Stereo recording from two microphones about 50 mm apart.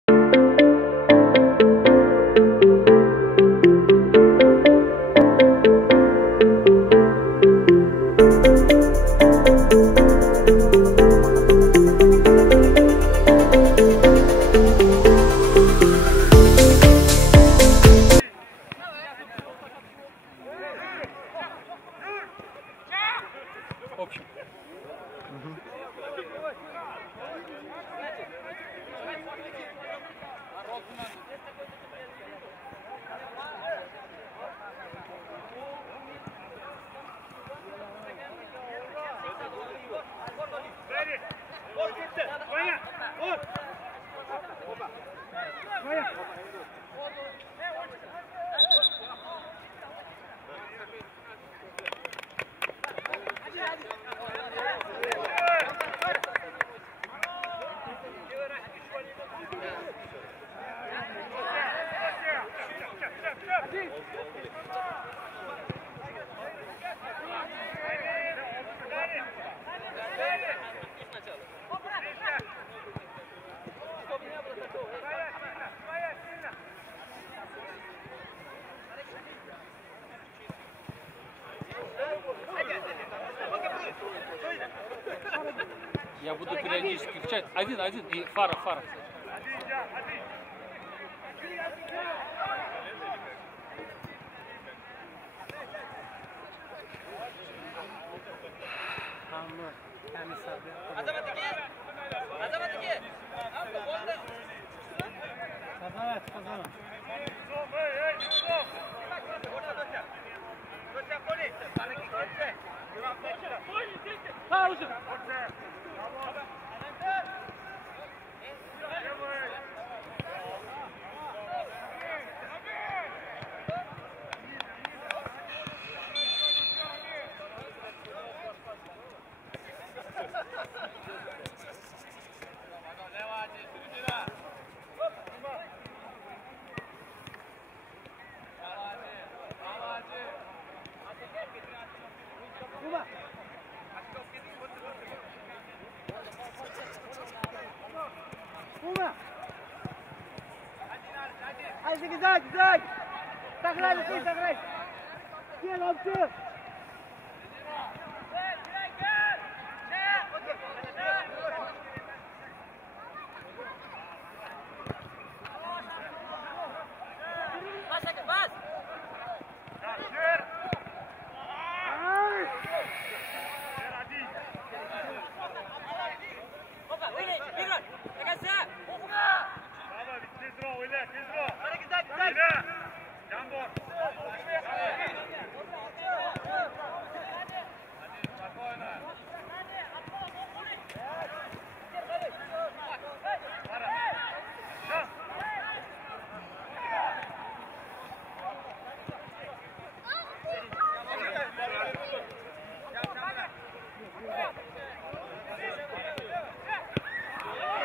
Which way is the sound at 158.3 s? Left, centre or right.
Left.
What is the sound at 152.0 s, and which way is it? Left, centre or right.
A man's voice, right.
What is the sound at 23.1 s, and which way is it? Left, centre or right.
Run, left.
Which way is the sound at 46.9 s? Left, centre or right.
Left.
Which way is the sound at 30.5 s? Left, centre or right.
Left.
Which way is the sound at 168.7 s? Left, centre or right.
Right.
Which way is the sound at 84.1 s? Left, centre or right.
Left.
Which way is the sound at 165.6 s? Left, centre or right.
Left.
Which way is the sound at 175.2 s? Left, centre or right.
Left.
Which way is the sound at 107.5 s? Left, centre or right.
Right.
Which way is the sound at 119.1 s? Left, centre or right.
Right.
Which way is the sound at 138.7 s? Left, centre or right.
Left.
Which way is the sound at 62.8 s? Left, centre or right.
Centre.